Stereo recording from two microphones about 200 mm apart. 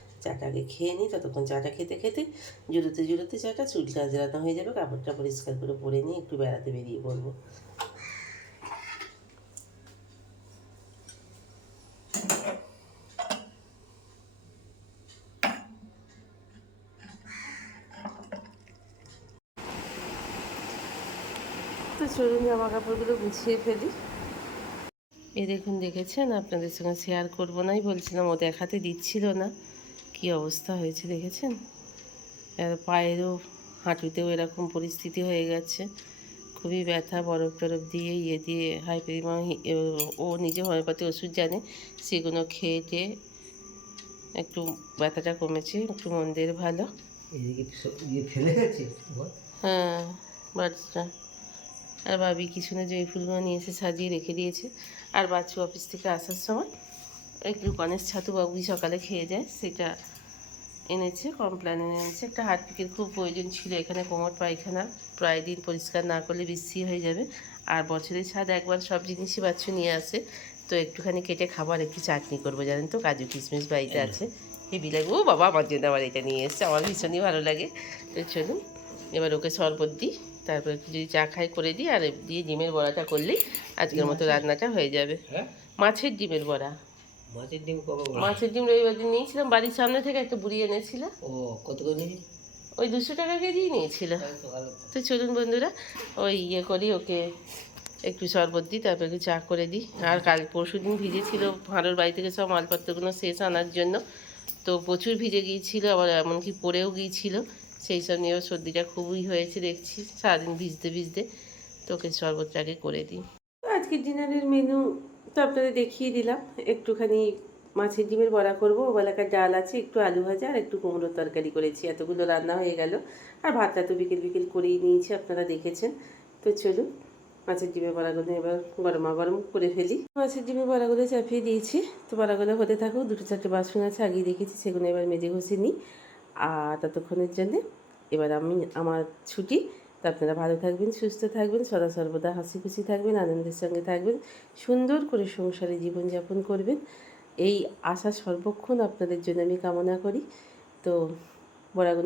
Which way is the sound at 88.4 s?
10° right (ahead or behind).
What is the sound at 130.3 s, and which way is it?
A woman's voice, centre (ahead or behind).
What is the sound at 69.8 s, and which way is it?
A woman's voice, 35° left (ahead or behind).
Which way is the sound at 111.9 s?
50° left (ahead or behind).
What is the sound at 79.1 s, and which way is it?
Speech, centre (ahead or behind).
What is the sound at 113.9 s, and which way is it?
Speech, 10° left (ahead or behind).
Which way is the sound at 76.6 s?
35° left (ahead or behind).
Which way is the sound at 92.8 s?
15° right (ahead or behind).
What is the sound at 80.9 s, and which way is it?
Speech, 5° right (ahead or behind).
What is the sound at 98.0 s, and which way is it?
Speech, 5° left (ahead or behind).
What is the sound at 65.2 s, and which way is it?
A woman's voice, 40° left (ahead or behind).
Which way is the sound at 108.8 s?
5° right (ahead or behind).